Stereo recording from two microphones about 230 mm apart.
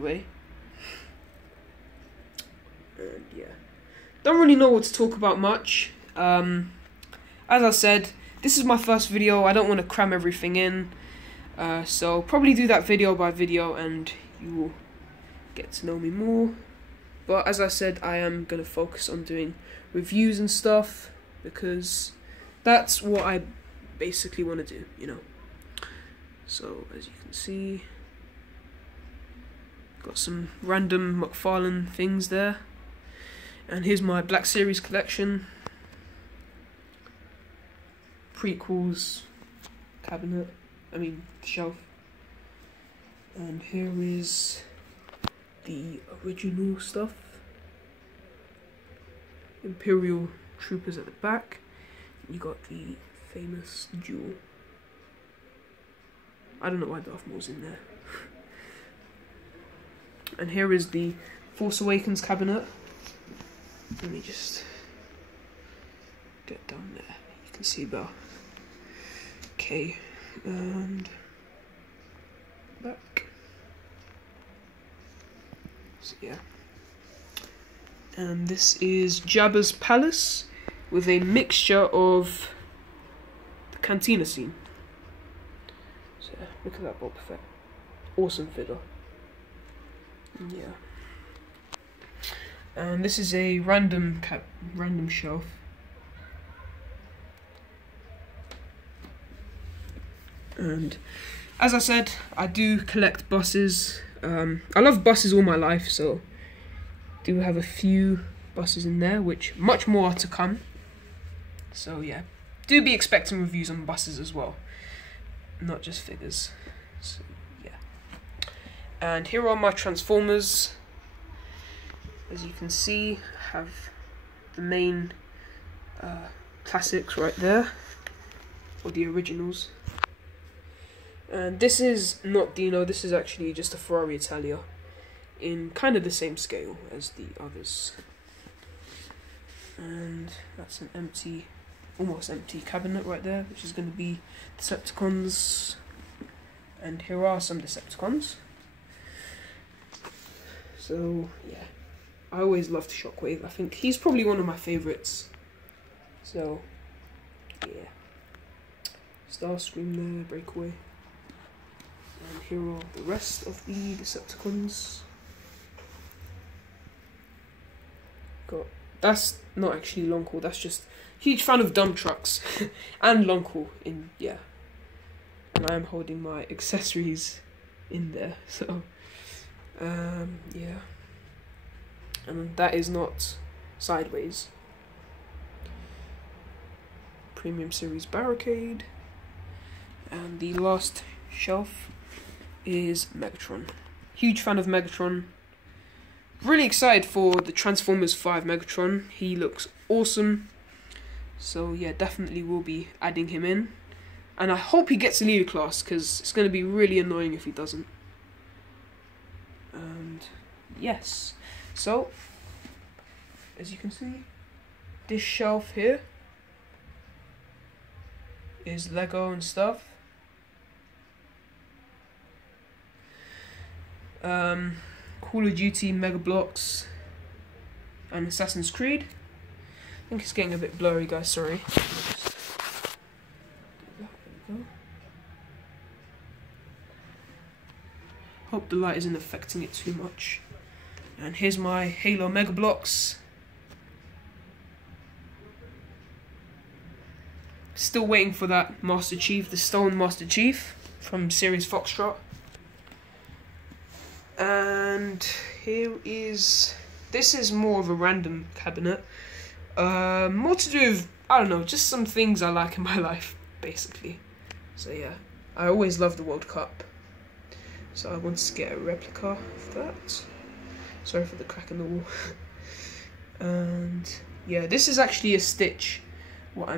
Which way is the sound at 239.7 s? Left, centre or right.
Right.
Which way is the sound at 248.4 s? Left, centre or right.
Right.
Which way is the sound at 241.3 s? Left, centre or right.
Centre.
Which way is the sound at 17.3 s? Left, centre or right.
Centre.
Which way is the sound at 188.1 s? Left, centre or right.
Centre.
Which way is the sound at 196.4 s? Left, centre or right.
Centre.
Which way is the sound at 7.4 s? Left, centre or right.
Centre.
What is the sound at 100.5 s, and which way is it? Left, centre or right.
Speech, centre.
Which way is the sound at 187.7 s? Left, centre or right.
Centre.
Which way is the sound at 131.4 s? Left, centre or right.
Centre.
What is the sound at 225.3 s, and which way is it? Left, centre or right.
Speech, right.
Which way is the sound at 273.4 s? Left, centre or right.
Centre.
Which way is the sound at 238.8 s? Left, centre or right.
Centre.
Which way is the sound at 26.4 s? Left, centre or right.
Centre.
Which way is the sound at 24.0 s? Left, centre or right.
Centre.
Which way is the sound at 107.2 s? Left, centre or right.
Centre.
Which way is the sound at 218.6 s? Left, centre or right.
Centre.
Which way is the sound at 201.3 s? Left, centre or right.
Centre.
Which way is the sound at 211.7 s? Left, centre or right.
Centre.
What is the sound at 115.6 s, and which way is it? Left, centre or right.
Speech, centre.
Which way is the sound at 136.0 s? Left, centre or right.
Right.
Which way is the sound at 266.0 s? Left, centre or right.
Centre.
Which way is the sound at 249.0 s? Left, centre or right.
Centre.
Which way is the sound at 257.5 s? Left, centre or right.
Centre.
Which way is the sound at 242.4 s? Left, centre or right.
Right.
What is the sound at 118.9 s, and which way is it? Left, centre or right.
Speech, centre.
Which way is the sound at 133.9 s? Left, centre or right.
Centre.